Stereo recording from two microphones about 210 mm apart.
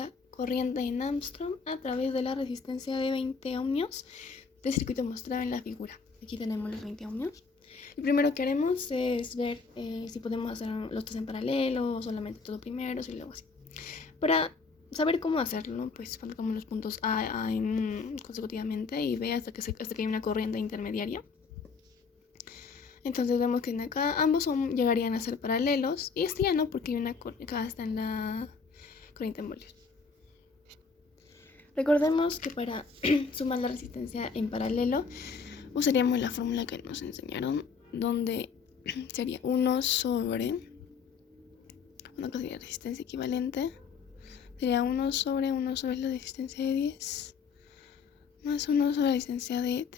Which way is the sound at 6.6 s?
5° left (ahead or behind).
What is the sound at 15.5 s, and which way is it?
Speech, 35° left (ahead or behind).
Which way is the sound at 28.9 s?
45° left (ahead or behind).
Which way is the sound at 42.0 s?
55° left (ahead or behind).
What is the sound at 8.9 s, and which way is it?
Speech, 20° left (ahead or behind).